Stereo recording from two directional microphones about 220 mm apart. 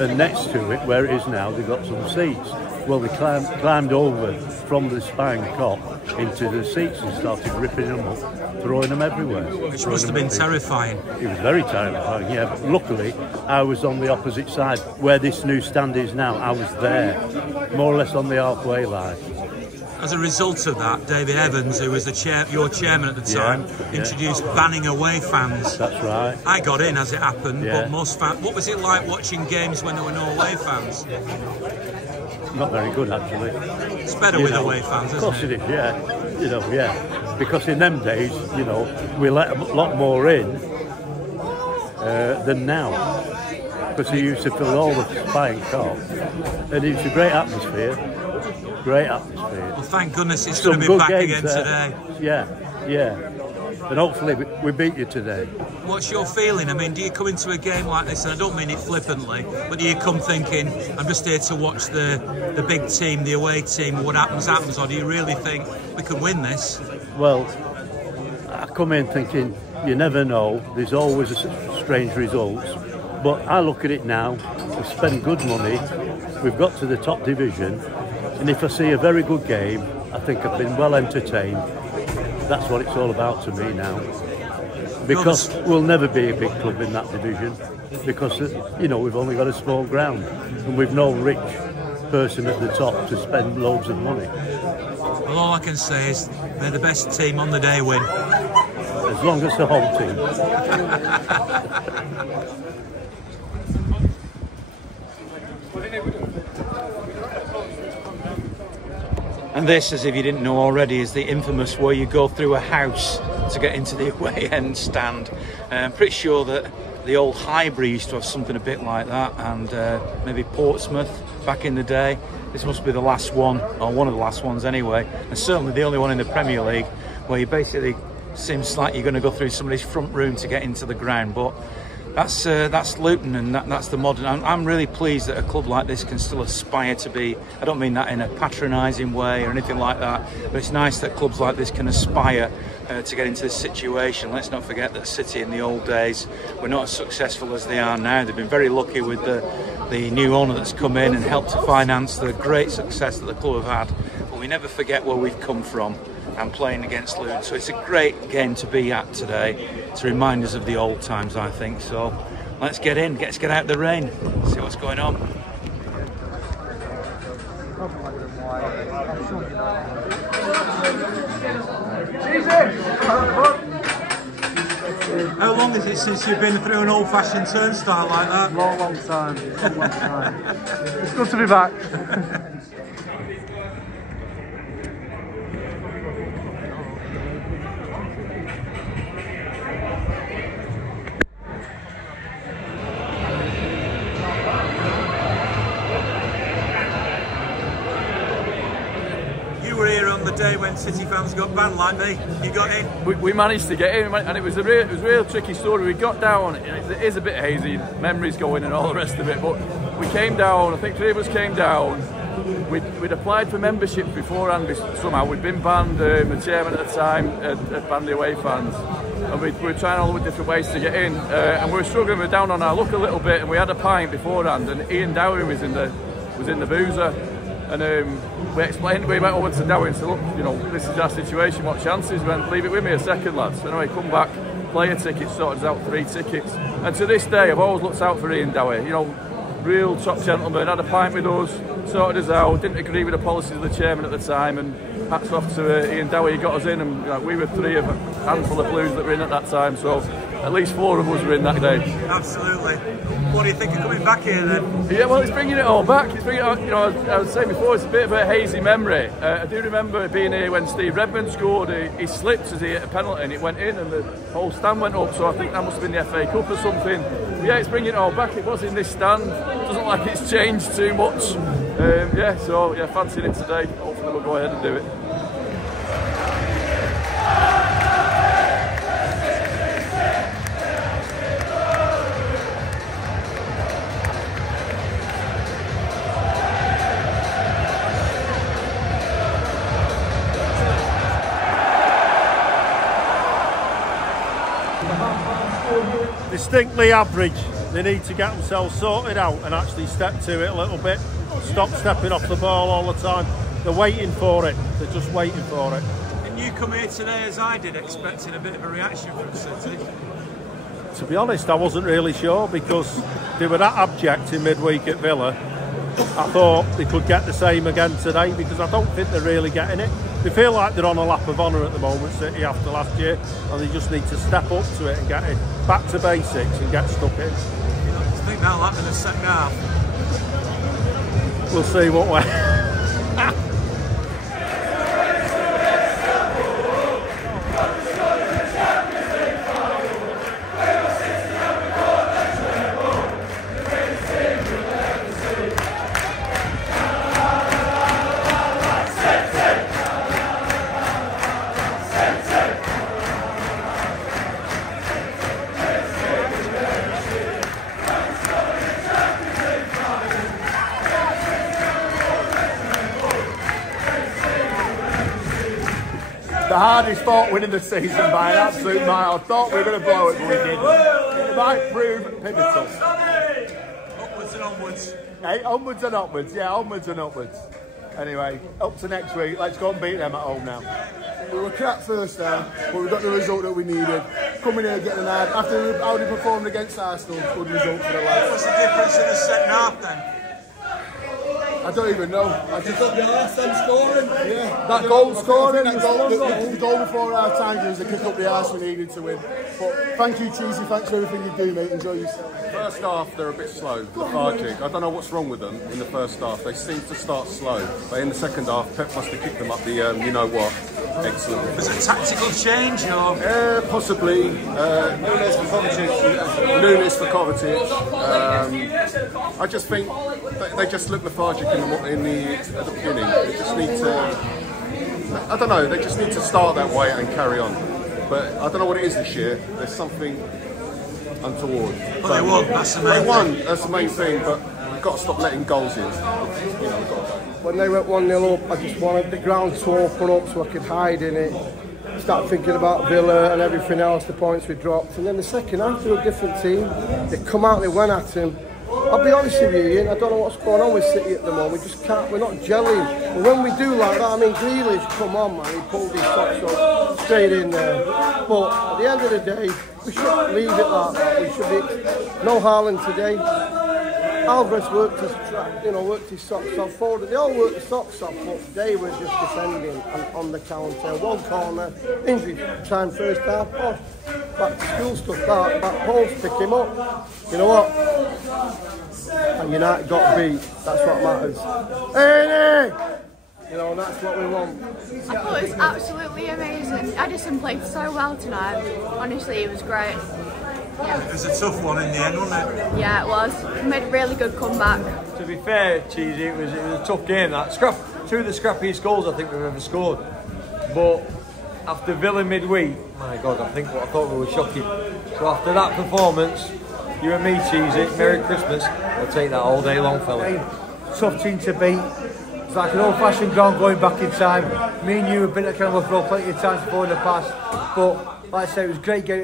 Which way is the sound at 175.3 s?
15° right (ahead or behind).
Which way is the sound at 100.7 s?
20° right (ahead or behind).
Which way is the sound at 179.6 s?
15° right (ahead or behind).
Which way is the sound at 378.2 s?
10° right (ahead or behind).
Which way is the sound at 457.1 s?
5° right (ahead or behind).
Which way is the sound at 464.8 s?
Centre (ahead or behind).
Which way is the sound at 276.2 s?
Centre (ahead or behind).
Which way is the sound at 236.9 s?
5° right (ahead or behind).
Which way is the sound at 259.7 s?
5° right (ahead or behind).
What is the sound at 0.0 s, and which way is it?
A man's voice, 5° right (ahead or behind).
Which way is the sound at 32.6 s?
5° right (ahead or behind).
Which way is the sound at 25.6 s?
Centre (ahead or behind).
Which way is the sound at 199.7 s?
15° right (ahead or behind).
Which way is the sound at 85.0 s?
5° right (ahead or behind).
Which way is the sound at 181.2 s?
Centre (ahead or behind).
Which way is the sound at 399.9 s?
15° right (ahead or behind).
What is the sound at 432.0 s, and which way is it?
A man's voice, 20° right (ahead or behind).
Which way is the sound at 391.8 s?
5° right (ahead or behind).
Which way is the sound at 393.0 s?
50° left (ahead or behind).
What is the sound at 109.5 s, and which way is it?
A man's voice, centre (ahead or behind).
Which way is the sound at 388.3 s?
15° right (ahead or behind).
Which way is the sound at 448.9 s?
5° right (ahead or behind).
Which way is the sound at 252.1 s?
15° right (ahead or behind).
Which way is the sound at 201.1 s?
15° right (ahead or behind).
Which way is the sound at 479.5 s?
5° right (ahead or behind).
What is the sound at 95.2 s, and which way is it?
A man's voice, 25° right (ahead or behind).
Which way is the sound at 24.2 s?
15° right (ahead or behind).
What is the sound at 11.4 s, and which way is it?
A man's voice, 5° right (ahead or behind).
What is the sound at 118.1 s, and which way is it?
A man's voice, centre (ahead or behind).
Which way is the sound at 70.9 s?
5° right (ahead or behind).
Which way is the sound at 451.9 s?
5° right (ahead or behind).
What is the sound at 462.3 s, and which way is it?
A man's voice, 5° right (ahead or behind).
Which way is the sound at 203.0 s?
5° right (ahead or behind).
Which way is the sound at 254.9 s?
5° right (ahead or behind).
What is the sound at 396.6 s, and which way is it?
A man's voice, 15° right (ahead or behind).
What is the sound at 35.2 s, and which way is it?
A man's voice, 5° right (ahead or behind).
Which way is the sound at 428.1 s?
5° right (ahead or behind).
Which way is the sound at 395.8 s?
35° right (ahead or behind).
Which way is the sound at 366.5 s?
10° right (ahead or behind).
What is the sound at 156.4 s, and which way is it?
A man's voice, centre (ahead or behind).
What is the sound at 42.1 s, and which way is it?
Speech, 5° right (ahead or behind).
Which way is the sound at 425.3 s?
5° right (ahead or behind).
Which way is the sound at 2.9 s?
5° right (ahead or behind).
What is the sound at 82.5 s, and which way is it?
Speech, 5° right (ahead or behind).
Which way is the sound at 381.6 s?
15° right (ahead or behind).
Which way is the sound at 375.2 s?
10° right (ahead or behind).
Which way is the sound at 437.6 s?
5° right (ahead or behind).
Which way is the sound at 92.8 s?
5° right (ahead or behind).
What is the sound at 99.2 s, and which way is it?
A man's voice, 5° right (ahead or behind).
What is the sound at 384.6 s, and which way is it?
A man's voice, 10° right (ahead or behind).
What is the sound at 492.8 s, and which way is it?
Speech, 5° right (ahead or behind).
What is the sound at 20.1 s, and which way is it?
A man's voice, 15° right (ahead or behind).